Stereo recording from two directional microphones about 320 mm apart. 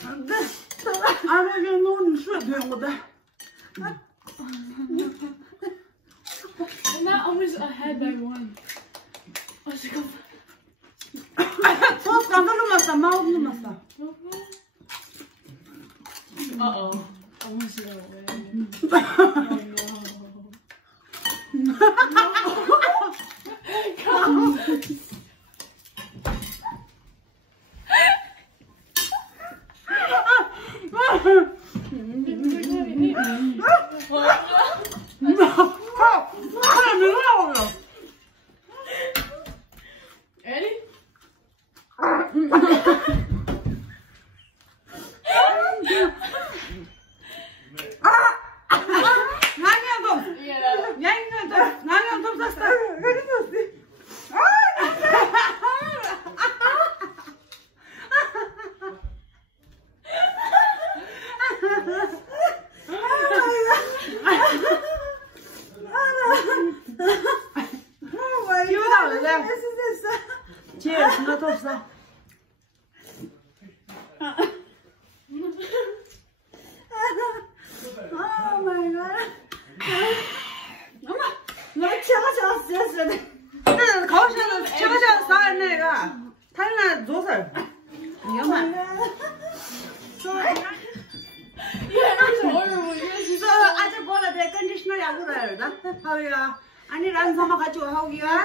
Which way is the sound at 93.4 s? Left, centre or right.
Centre.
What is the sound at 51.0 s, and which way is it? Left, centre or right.
Chuckle, centre.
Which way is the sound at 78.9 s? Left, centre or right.
Centre.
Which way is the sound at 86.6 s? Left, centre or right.
Centre.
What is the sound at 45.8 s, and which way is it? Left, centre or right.
Chuckle, left.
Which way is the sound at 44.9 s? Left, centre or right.
Centre.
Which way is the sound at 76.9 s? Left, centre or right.
Centre.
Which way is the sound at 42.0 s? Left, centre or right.
Centre.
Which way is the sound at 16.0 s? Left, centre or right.
Centre.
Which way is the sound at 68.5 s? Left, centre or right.
Centre.